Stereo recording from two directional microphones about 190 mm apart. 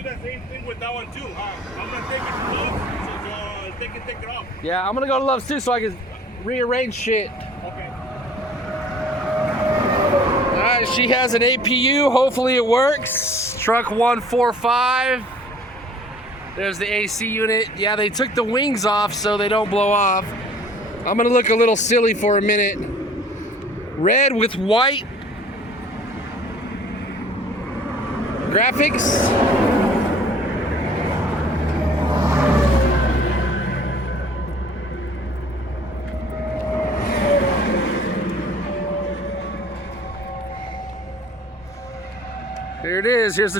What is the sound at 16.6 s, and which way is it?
Speech, centre (ahead or behind).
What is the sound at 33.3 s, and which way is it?
Music, 80° left.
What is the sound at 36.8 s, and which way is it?
Vehicle, 45° left (ahead or behind).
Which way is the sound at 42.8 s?
15° left (ahead or behind).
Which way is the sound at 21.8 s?
35° left (ahead or behind).